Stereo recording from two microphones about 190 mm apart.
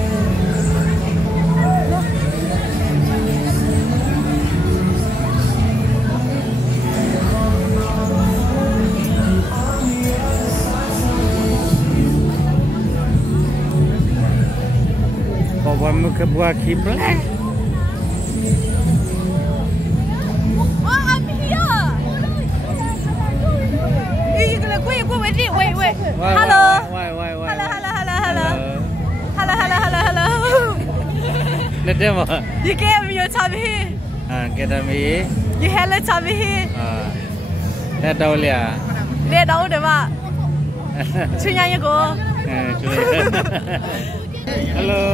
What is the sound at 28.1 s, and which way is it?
Music, centre (ahead or behind).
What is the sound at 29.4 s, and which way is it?
Vehicle, 10° right (ahead or behind).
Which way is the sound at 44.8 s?
10° right (ahead or behind).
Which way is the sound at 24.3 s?
15° right (ahead or behind).